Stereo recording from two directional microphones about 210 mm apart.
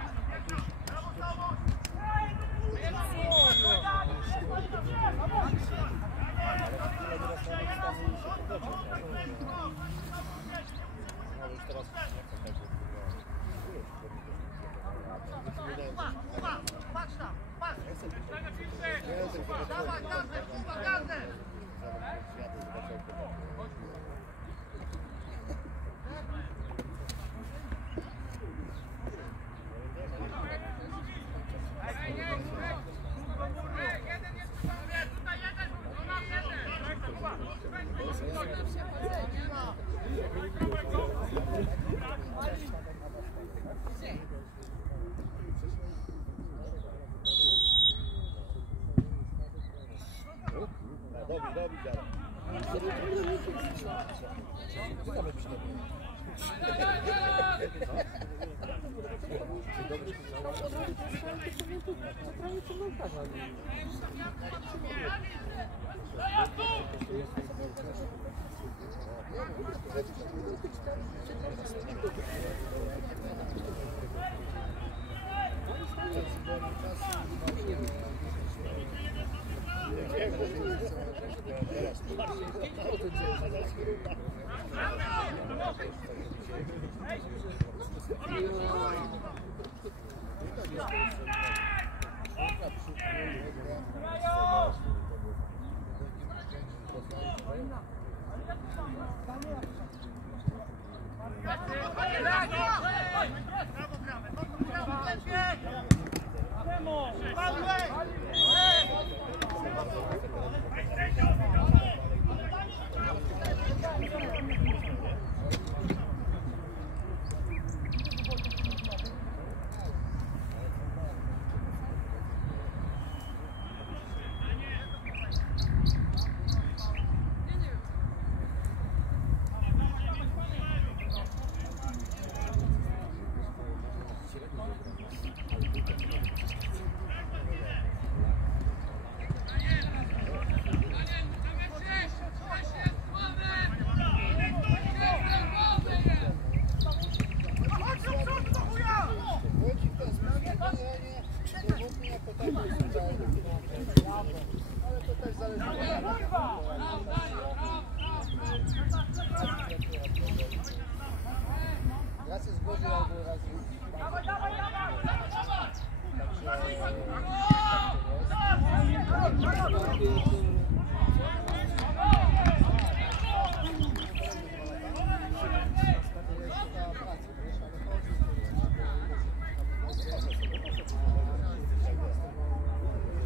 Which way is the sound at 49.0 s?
10° left (ahead or behind).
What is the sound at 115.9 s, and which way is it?
Basketball bounce, 60° right (ahead or behind).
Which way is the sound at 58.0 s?
45° right (ahead or behind).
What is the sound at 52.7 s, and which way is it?
Speech, 45° right (ahead or behind).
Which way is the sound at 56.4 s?
55° right (ahead or behind).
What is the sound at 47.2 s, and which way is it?
Fire alarm, 10° left (ahead or behind).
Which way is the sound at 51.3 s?
50° right (ahead or behind).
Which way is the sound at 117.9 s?
50° right (ahead or behind).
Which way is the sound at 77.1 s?
55° right (ahead or behind).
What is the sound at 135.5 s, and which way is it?
Insect, 50° right (ahead or behind).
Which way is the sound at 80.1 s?
45° right (ahead or behind).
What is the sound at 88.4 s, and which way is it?
Speech, 55° right (ahead or behind).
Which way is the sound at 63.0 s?
45° right (ahead or behind).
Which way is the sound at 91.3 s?
55° right (ahead or behind).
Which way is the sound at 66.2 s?
35° left (ahead or behind).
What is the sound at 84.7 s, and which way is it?
Speech, centre (ahead or behind).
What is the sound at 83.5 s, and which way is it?
Speech, 50° right (ahead or behind).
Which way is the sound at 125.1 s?
50° right (ahead or behind).